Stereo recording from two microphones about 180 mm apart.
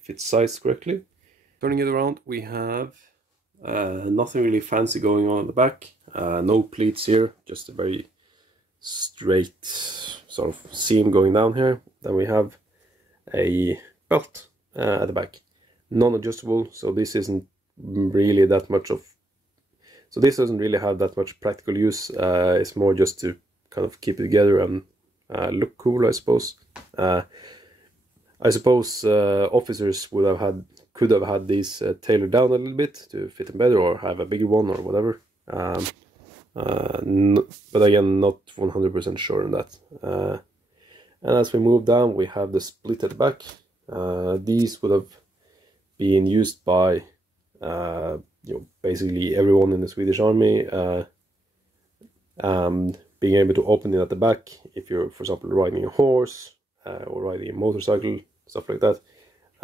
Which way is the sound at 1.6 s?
60° right (ahead or behind).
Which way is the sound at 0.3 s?
40° right (ahead or behind).